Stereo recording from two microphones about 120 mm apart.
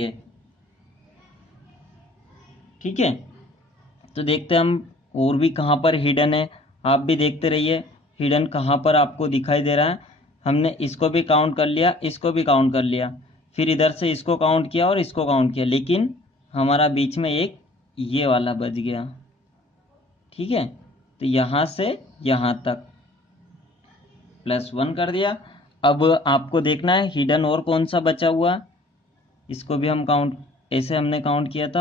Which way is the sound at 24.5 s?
55° left (ahead or behind).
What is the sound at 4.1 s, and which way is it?
Speech, 55° left (ahead or behind).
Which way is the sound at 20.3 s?
55° left (ahead or behind).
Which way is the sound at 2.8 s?
80° left.